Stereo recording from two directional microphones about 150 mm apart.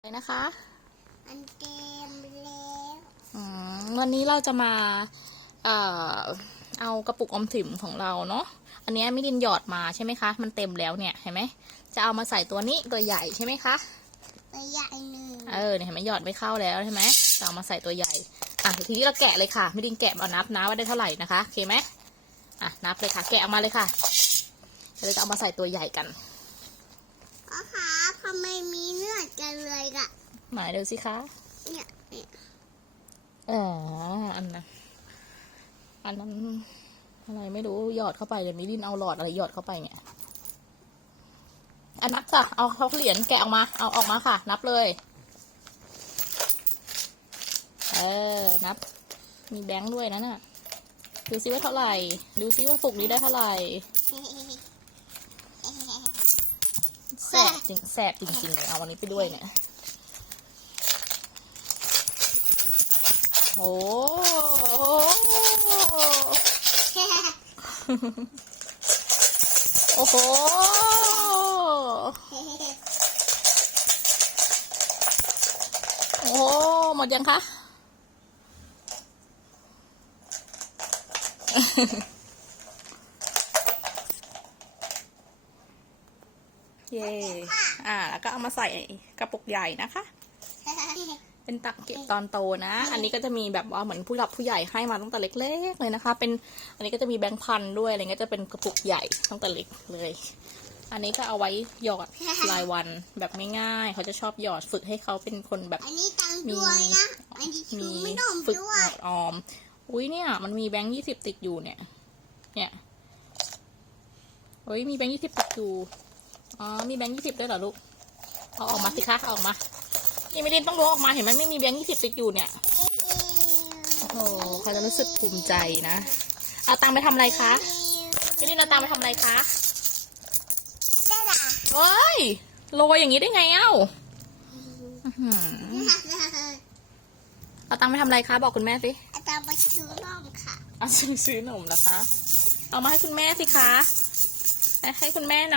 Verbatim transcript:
นะคะมันเต็มแล้วอืมวันนี้เราจะมาเอ่อเอากระปุกออมสินของเราเนาะอันนี้มิลินหยอดมาใช่ไหมคะมันเต็มแล้วเนี่ยเห็นไหมจะเอามาใส่ตัวนี้ตัวใหญ่ใช่ไหมคะตัวใหญ่หนึ่งเออเนี่ยเห็นไหมหยอดไม่เข้าแล้วใช่ไหมจะเอามาใส่ตัวใหญ่อ่ะทีนี้เราแกะเลยค่ะมิลินแกะเอานับนะว่าได้เท่าไหร่นะคะโอเคไหมอ่ะนับเลยค่ะแกะออกมาเลยค่ะเราจะเอามาใส่ตัวใหญ่กันอ๋อค่ะทำไมมีเนื้อกันเลยอะหมายดูสิคะเนี่ยอ๋ออันนั้นอันนั้นอะไรไม่รู้หยอดเข้าไปเลยมิลินเอาหลอดอะไรหยอดเข้าไปเนี่ยอันนับค่ะเอาเขาเหรียญแกะออกมาเอาออกมาค่ะนับเลยเออนับมีแบงค์ด้วยนะน่ะดูซิว่าเท่าไหร่ดูซิว่าปุกนี้ได้เท่าไหร่แสบจริงแสบจริงๆเลยเอาวันนี้ไปด้วยเนี่ยโอ้โอ้โหโอ้หมดยังคะเย่อ่าแล้วก็เอามาใส่กระปุกใหญ่นะคะเป็นตักเก็บตอนโตนะอันนี้ก็จะมีแบบว่าเหมือนผู้หลักผู้ใหญ่ให้มาตั้งแต่เล็กๆเลยนะคะเป็นอันนี้ก็จะมีแบงค์พันด้วยอะไรเงี้ยจะเป็นกระปุกใหญ่ตั้งแต่เล็กเลยอันนี้ก็เอาไว้หยอดรายวันแบบง่ายๆเขาจะชอบหยอดฝึกให้เขาเป็นคนแบบมีมีฝึกออดออมอุ้ยเนี่ยมันมีแบงค์ยี่สิบติดอยู่เนี่ยเนี่ยเฮ้ยมีแบงค์ยี่สิบติดอยู่อ๋อมีแบงค์ยี่สิบด้วยเหรอลูกเอาออกมาสิคะเอาออกมานี่ไม่เล่นต้องล้วงออกมาเห็นไหมไม่มีแบงค์ยี่สิบติดอยู่เนี่ยโอ้โหเขาจะรู้สึกภูมิใจนะเอาตังค์ไปทำอะไรคะไม่เล่นเอาตังค์ไปทำอะไรคะเฮ้ยโรยอย่างนี้ได้ไงเอ้าเอาตังค์ไปทำอะไรคะบอกคุณแม่สิเอาตังค์ไปซื้อนมค่ะเอาซื้อซื้อนมนะคะเอามาให้คุณแม่สิคะให้คุณแม่นะ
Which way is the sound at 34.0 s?
70° left (ahead or behind).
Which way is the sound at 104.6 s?
50° left (ahead or behind).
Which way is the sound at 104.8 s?
20° left (ahead or behind).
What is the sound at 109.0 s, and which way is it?
Speech, 55° left (ahead or behind).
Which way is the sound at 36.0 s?
30° left (ahead or behind).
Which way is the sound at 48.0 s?
40° left (ahead or behind).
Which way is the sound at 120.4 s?
50° left (ahead or behind).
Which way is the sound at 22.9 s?
5° left (ahead or behind).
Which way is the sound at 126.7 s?
65° left (ahead or behind).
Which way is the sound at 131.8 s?
55° left (ahead or behind).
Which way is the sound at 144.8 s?
45° left (ahead or behind).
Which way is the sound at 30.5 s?
50° left (ahead or behind).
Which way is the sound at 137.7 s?
90° left.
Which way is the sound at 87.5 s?
15° left (ahead or behind).